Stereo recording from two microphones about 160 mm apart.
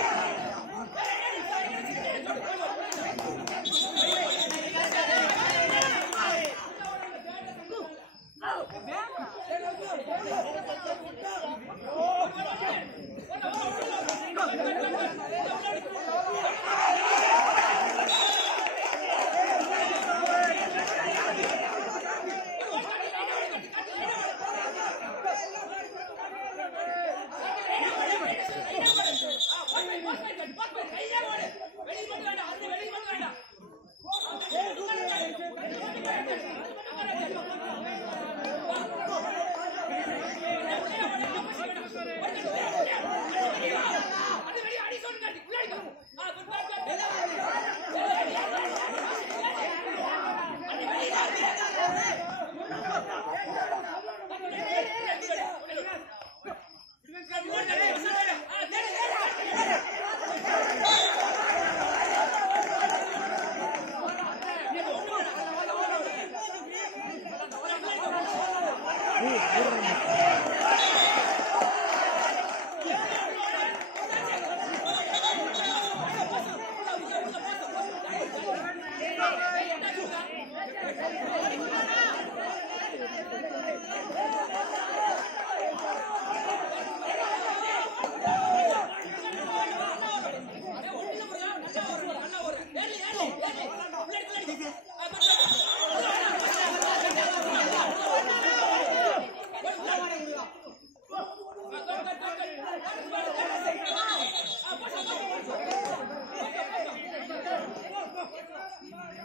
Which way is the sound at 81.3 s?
35° left (ahead or behind).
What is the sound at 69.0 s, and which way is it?
Speech, 35° right (ahead or behind).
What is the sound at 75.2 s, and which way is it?
Chatter, 25° right (ahead or behind).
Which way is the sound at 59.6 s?
20° right (ahead or behind).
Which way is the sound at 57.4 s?
40° left (ahead or behind).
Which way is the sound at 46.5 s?
40° left (ahead or behind).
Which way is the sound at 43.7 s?
40° left (ahead or behind).